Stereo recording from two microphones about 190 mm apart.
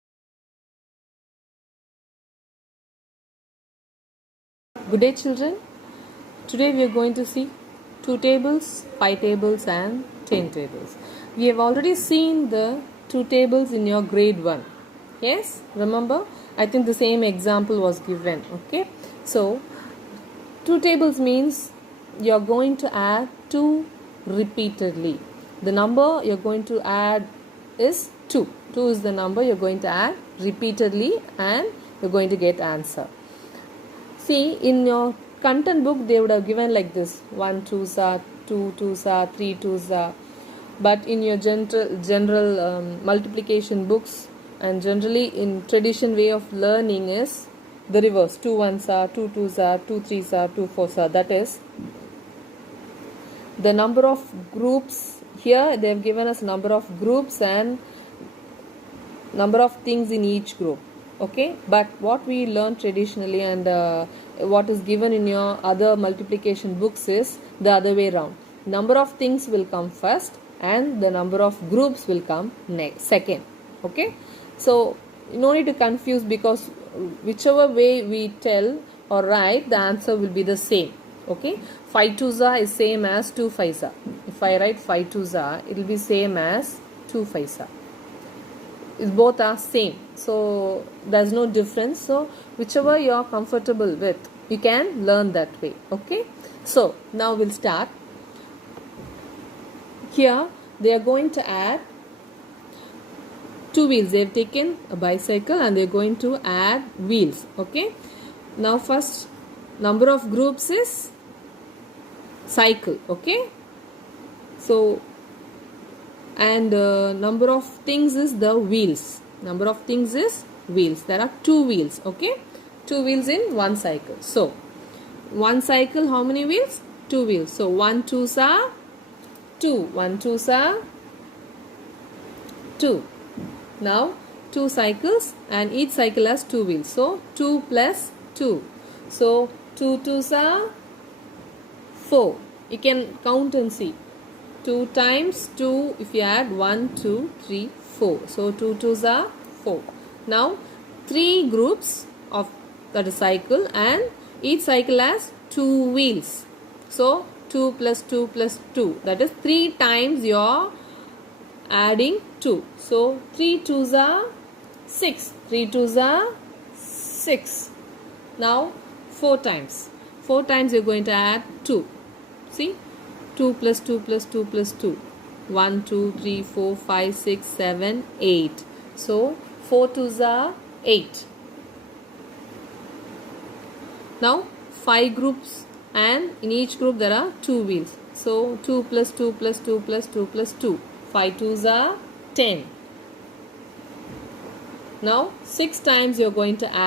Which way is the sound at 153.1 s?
25° left (ahead or behind).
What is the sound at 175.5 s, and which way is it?
Speech, 25° left (ahead or behind).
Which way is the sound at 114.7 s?
30° left (ahead or behind).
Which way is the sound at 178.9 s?
25° left (ahead or behind).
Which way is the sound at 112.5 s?
25° left (ahead or behind).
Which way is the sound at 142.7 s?
30° left (ahead or behind).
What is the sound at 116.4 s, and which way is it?
A woman's voice, 30° left (ahead or behind).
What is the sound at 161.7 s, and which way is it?
A woman's voice, 30° left (ahead or behind).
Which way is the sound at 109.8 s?
30° left (ahead or behind).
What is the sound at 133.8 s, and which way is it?
A woman's voice, 30° left (ahead or behind).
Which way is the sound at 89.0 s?
20° left (ahead or behind).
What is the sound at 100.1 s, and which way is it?
Speech, 35° left (ahead or behind).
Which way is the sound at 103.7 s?
25° left (ahead or behind).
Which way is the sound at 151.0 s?
25° left (ahead or behind).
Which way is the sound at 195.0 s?
30° left (ahead or behind).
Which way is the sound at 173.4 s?
30° left (ahead or behind).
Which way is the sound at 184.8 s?
25° left (ahead or behind).